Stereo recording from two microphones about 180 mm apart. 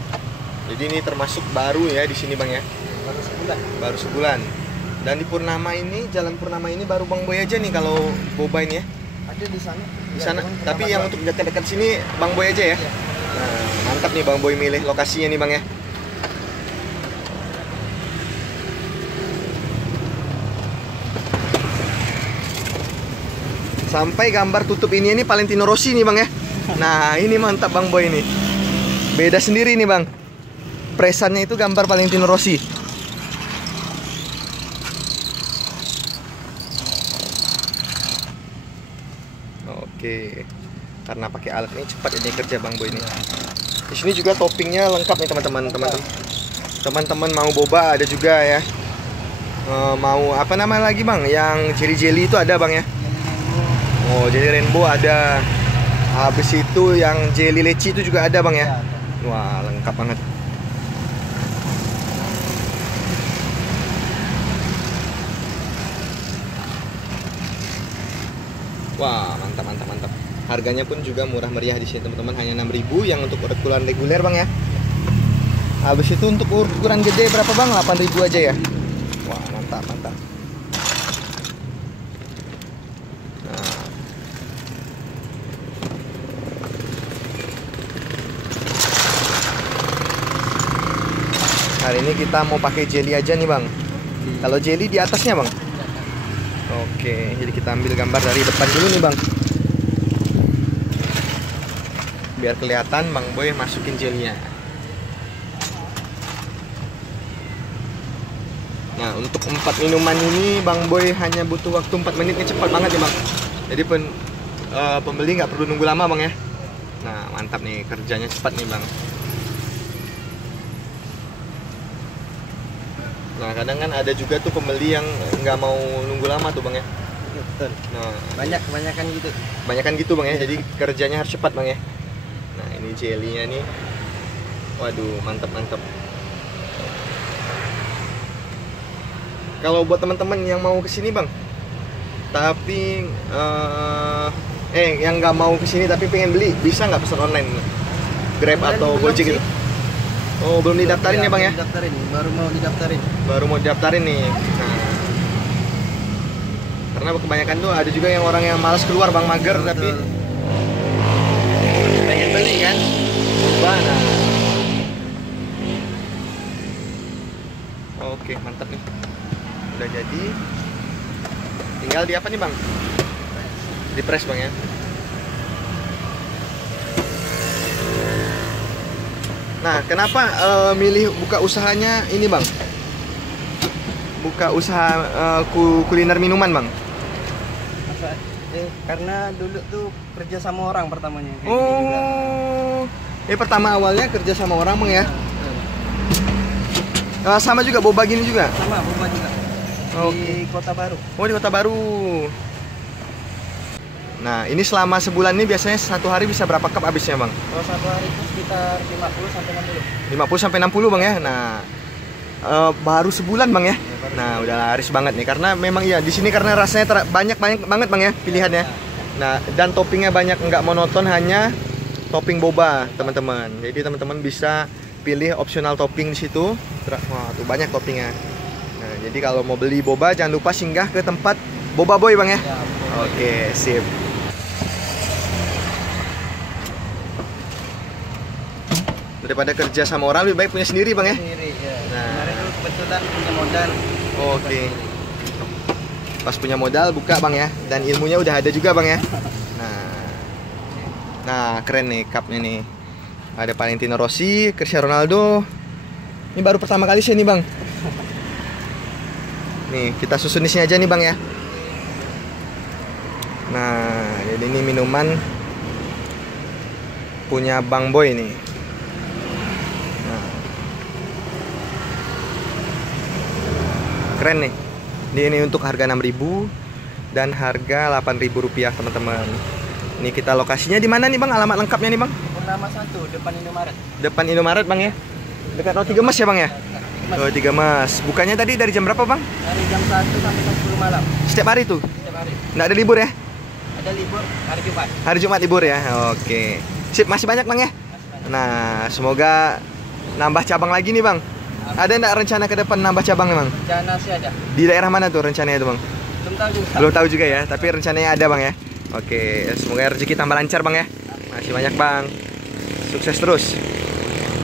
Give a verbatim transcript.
Jadi ini termasuk baru ya di sini Bang ya. Baru sebulan. Baru sebulan. Dan di Purnama ini, Jalan Purnama ini baru Bang Boy aja nih kalau boba ini ya. Ada di sana. Di sana. Ya, tapi yang untuk dekat-dekat sini Bang Boy aja ya. Ya. Nah, mantap nih Bang Boy milih lokasinya nih Bang ya. Sampai gambar tutup ini ini Valentino Rossi nih Bang ya. Nah, ini mantap Bang Boy ini. Beda sendiri nih Bang. Presannya itu gambar Valentino Rossi. Oke. Karena pakai alat ini cepat ini kerja Bang Boy ini. Di sini juga toppingnya lengkap nih teman-teman. Teman-teman teman-teman mau boba ada juga ya. E, mau apa nama lagi Bang? Yang jelly jelly itu ada Bang ya. Oh, jadi rainbow ada. Habis itu yang jelly leci itu juga ada Bang ya. Wah, lengkap banget. Wah, mantap mantap mantap. Harganya pun juga murah meriah di sini teman-teman, hanya enam ribu yang untuk ukuran reguler Bang ya. Habis itu untuk ukuran gede berapa Bang? delapan ribu aja ya. Wah, mantap mantap. Nah. Hari ini kita mau pakai jelly aja nih Bang. Kalau jelly di atasnya Bang. Oke, jadi kita ambil gambar dari depan dulu nih Bang. Biar kelihatan Bang Boy masukin jelly-nya. Nah, untuk empat minuman ini Bang Boy hanya butuh waktu empat menit, ini cepat banget nih Bang. Jadi pen, uh, pembeli nggak perlu nunggu lama Bang ya. Nah, mantap nih, kerjanya cepat nih Bang. Nah, kadang kan ada juga tuh pembeli yang nggak mau nunggu lama tuh Bang ya. Betul. Nah, banyak kebanyakan gitu. Banyakan gitu Bang ya. Jadi kerjanya harus cepat Bang ya. Nah, ini jelly-nya nih. Waduh, mantap mantap. Kalau buat teman-teman yang mau kesini Bang, tapi uh, eh yang nggak mau kesini tapi pengen beli, bisa nggak pesan online? Grab atau Gojek gitu? Oh, belum didaftarin ya, ya Bang ya? Didaftarin, baru mau didaftarin. Baru mau didaftarin nih. Nah, karena kebanyakan tuh ada juga yang orang yang malas keluar Bang, mager. Betul. Tapi pengen beli kan? Coba nah. Oke, mantap nih. Udah jadi. Tinggal di apa nih, Bang? Di press, Bang ya. Nah, kenapa uh, milih buka usahanya ini, Bang? Buka usaha uh, kuliner minuman, Bang? Masa, eh, karena dulu tuh kerja sama orang pertamanya. Kayak oh, ini pertama awalnya kerja sama orang, Bang ya? Uh, sama juga boba gini juga? Sama, boba juga. Di okay. Kota Baru. Oh, di Kota Baru. Nah, ini selama sebulan ini biasanya satu hari bisa berapa cup habisnya, Bang? Kalau satu hari itu sekitar lima puluh sampai enam puluh. lima puluh sampai enam puluh, Bang ya. Nah, uh, baru sebulan, Bang ya. ya nah, udah laris banget nih karena memang ya di sini karena rasanya banyak-banyak banget, Bang ya, pilihannya. Ya, ya. Nah, dan toppingnya banyak, nggak monoton hanya topping boba, teman-teman. Jadi teman-teman bisa pilih opsional topping di situ. Wah, tuh banyak toppingnya. Nah, jadi kalau mau beli boba jangan lupa singgah ke tempat Boba Boy, Bang ya. ya Oke, sip. Daripada kerja sama orang lebih baik punya sendiri, Bang ya. Sendiri, ya. Nah, kemarin itu kebetulan punya modal. Oke. Okay. Pas punya modal buka, Bang ya. Dan ilmunya udah ada juga, Bang ya. Nah, nah keren nih cupnya nih. Ada Valentino Rossi, Cristiano Ronaldo. Ini baru pertama kali sih nih, Bang. Nih kita susun di sini aja nih, Bang ya. Nah, jadi ini minuman punya Bang Boy nih. Keren nih. Ini, ini untuk harga enam ribu dan harga delapan ribu rupiah, teman-teman. Ini kita lokasinya di mana nih, Bang? Alamat lengkapnya nih, Bang? Purnama satu, depan Indomaret. Depan Indomaret, Bang ya. Dekat Roti Gemas ya, Bang ya? Roti Gemas. Bukannya tadi dari jam berapa, Bang? Dari jam satu sampai jam sepuluh malam. Setiap hari tuh? Setiap hari. Nggak ada libur ya? Ada libur hari Jumat. Hari Jumat libur ya. Oke. Sip, masih banyak, Bang ya? Masih banyak. Nah, semoga nambah cabang lagi nih, Bang. Ada enggak rencana ke depan nambah cabang, Bang? Rencana sih ada. Di daerah mana tuh rencananya tuh, Bang? Belum tahu juga. Belum tahu juga ya, tapi rencananya ada, Bang ya. Oke, semoga rezeki tambah lancar, Bang ya. Masih banyak, Bang. Sukses terus.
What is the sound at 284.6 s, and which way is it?
Speech, 5° right (ahead or behind).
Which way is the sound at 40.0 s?
15° left (ahead or behind).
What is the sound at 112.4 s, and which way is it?
Speech, 10° left (ahead or behind).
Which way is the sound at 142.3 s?
5° left (ahead or behind).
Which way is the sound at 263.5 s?
10° left (ahead or behind).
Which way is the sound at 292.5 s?
15° left (ahead or behind).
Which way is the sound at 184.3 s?
15° left (ahead or behind).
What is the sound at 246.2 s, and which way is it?
Speech, 20° left (ahead or behind).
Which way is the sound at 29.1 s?
5° right (ahead or behind).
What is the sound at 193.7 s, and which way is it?
Speech, 25° left (ahead or behind).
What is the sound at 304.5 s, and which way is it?
Speech, 15° left (ahead or behind).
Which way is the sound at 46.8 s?
15° left (ahead or behind).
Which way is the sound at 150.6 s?
5° left (ahead or behind).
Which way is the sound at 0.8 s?
5° right (ahead or behind).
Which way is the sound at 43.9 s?
Centre (ahead or behind).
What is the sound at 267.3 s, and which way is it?
Speech, 15° left (ahead or behind).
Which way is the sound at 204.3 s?
5° left (ahead or behind).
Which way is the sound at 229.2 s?
5° left (ahead or behind).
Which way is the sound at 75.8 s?
40° left (ahead or behind).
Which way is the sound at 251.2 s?
25° left (ahead or behind).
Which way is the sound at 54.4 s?
10° left (ahead or behind).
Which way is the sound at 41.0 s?
10° left (ahead or behind).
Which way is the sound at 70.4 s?
30° left (ahead or behind).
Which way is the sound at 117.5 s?
5° left (ahead or behind).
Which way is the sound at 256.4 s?
35° left (ahead or behind).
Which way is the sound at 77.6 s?
25° left (ahead or behind).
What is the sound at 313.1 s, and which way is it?
Speech, 10° left (ahead or behind).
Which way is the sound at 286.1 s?
5° left (ahead or behind).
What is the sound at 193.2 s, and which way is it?
Speech, 15° left (ahead or behind).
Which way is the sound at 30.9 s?
20° left (ahead or behind).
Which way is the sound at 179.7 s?
15° left (ahead or behind).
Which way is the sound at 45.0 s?
5° right (ahead or behind).